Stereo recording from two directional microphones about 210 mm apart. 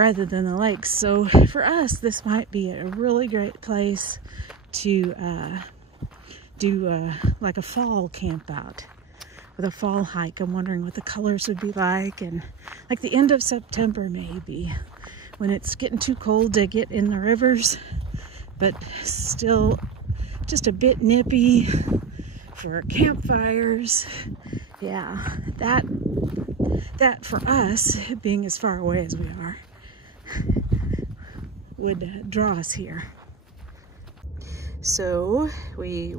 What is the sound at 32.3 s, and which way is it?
Speech, 25° right (ahead or behind).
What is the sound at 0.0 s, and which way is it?
Speech, 25° right (ahead or behind).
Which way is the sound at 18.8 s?
30° right (ahead or behind).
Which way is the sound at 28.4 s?
25° right (ahead or behind).